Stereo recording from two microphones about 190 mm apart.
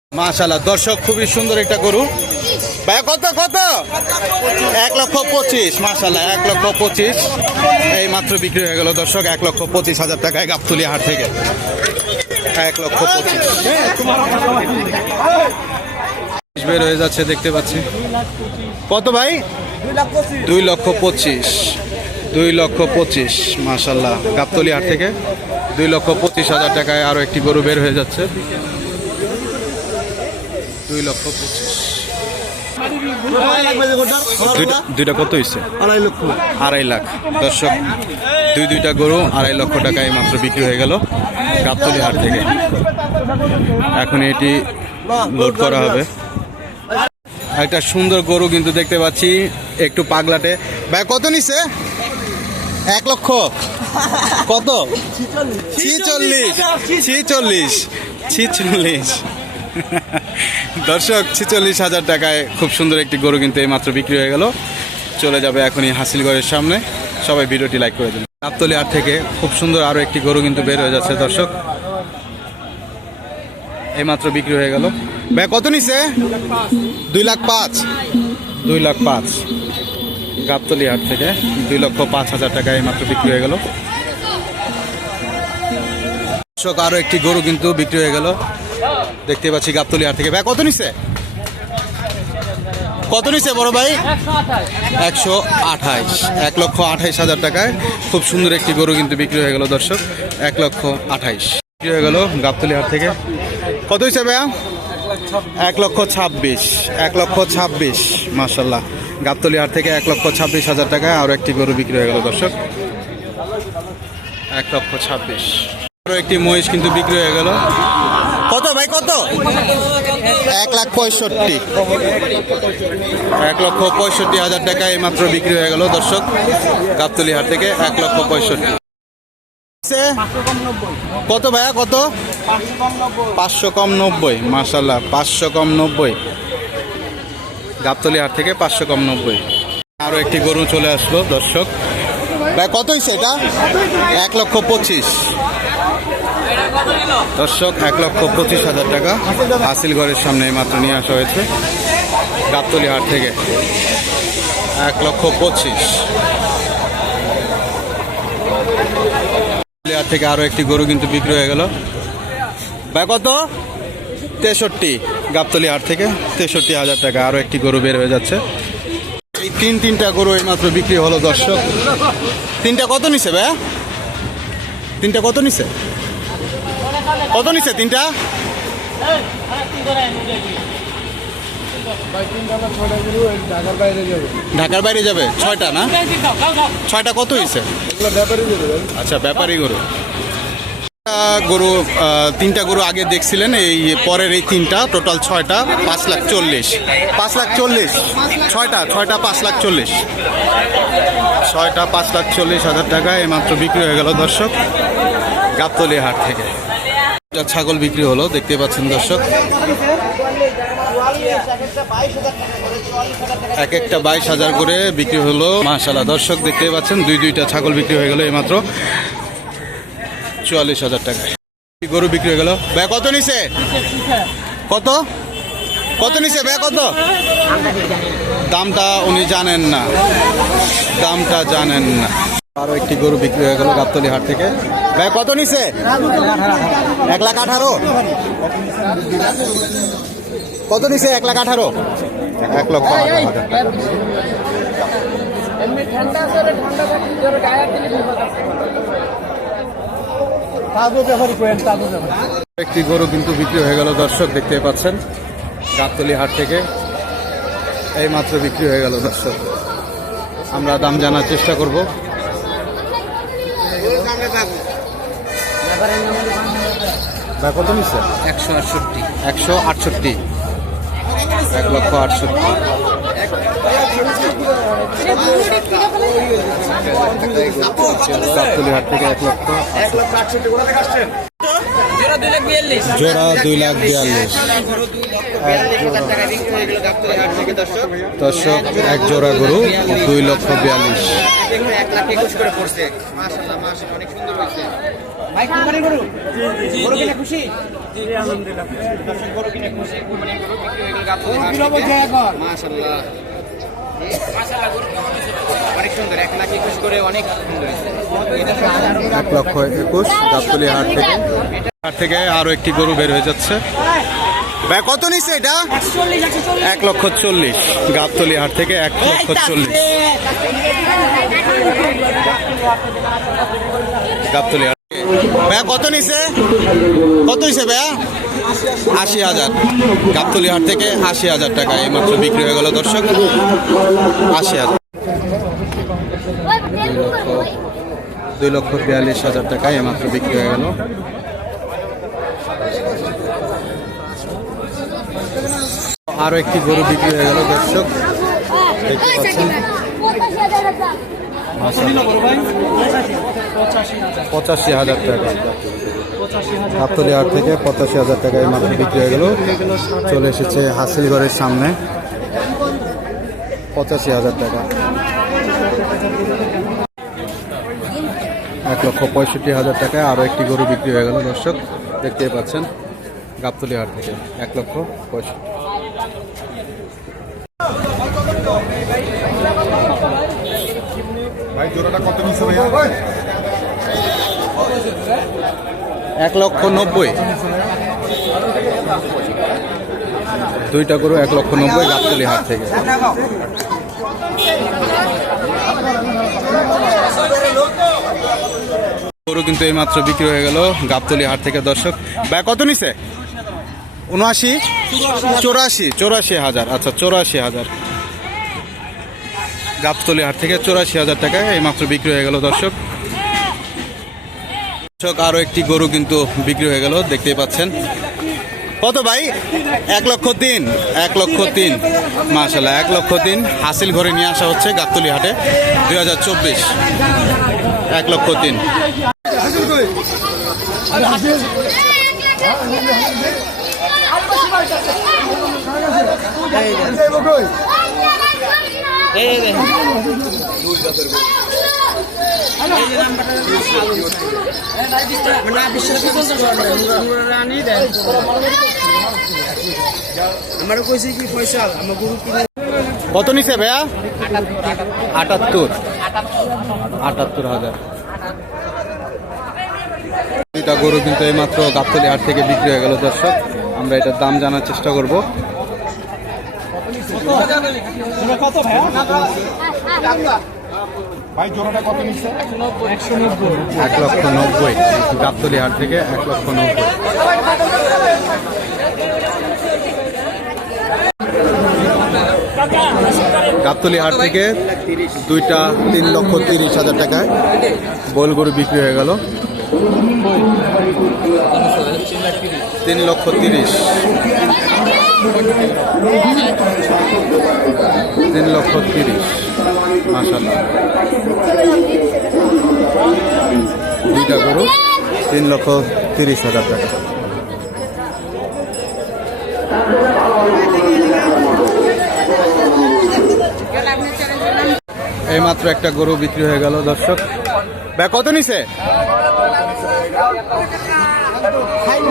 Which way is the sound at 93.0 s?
5° right (ahead or behind).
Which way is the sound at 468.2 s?
40° left (ahead or behind).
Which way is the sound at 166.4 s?
Centre (ahead or behind).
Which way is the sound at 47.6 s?
5° right (ahead or behind).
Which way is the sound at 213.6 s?
Centre (ahead or behind).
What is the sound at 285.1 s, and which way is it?
Speech, 45° right (ahead or behind).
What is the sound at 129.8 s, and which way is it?
A man's voice, 15° left (ahead or behind).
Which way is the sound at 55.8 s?
25° right (ahead or behind).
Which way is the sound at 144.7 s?
15° right (ahead or behind).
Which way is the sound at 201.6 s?
5° right (ahead or behind).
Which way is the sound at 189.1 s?
10° right (ahead or behind).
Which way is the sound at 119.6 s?
50° right (ahead or behind).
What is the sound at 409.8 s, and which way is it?
Speech, 10° right (ahead or behind).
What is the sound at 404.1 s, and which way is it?
Speech, 20° right (ahead or behind).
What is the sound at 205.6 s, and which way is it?
Speech, centre (ahead or behind).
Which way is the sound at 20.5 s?
Centre (ahead or behind).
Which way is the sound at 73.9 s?
5° right (ahead or behind).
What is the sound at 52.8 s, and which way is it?
Speech, 25° right (ahead or behind).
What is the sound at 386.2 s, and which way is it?
Speech, 10° left (ahead or behind).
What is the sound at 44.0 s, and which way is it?
Speech, 5° right (ahead or behind).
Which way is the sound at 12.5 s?
10° right (ahead or behind).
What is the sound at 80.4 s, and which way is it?
Speech, 10° right (ahead or behind).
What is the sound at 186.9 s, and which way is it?
A man's voice, centre (ahead or behind).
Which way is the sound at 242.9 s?
20° right (ahead or behind).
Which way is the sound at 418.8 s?
10° right (ahead or behind).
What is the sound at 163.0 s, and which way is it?
Speech, 10° right (ahead or behind).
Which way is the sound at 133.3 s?
10° left (ahead or behind).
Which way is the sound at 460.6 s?
Centre (ahead or behind).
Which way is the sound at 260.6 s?
10° right (ahead or behind).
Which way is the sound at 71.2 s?
5° right (ahead or behind).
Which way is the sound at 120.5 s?
20° right (ahead or behind).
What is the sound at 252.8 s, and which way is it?
Speech, 10° right (ahead or behind).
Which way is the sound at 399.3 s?
5° right (ahead or behind).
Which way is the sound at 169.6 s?
10° right (ahead or behind).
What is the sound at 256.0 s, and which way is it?
Speech, 10° right (ahead or behind).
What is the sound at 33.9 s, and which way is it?
Speech, 65° right (ahead or behind).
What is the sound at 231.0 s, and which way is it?
Speech, 5° right (ahead or behind).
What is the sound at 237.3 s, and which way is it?
Speech, 10° right (ahead or behind).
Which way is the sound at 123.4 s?
5° right (ahead or behind).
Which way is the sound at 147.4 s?
5° right (ahead or behind).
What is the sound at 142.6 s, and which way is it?
Speech, 25° right (ahead or behind).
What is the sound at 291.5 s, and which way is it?
Speech, 60° right (ahead or behind).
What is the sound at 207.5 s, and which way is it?
Speech, centre (ahead or behind).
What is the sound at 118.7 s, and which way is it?
Speech, 10° right (ahead or behind).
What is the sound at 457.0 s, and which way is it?
Speech, 5° right (ahead or behind).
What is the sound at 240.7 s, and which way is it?
Speech, 15° right (ahead or behind).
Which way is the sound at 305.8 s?
65° right (ahead or behind).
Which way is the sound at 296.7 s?
30° right (ahead or behind).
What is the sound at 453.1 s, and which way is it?
Speech, 10° right (ahead or behind).